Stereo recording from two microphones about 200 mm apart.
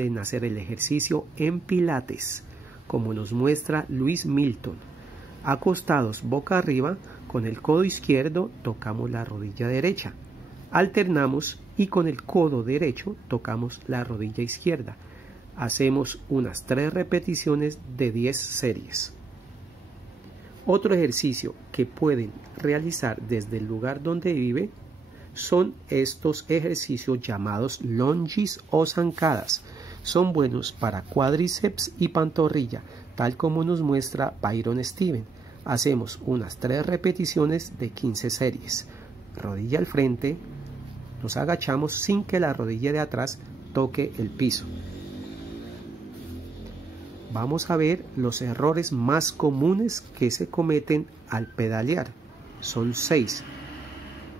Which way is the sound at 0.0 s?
10° right (ahead or behind).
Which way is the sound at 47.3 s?
15° right (ahead or behind).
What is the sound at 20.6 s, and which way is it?
Speech, 10° right (ahead or behind).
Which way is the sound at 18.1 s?
10° right (ahead or behind).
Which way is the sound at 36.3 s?
15° right (ahead or behind).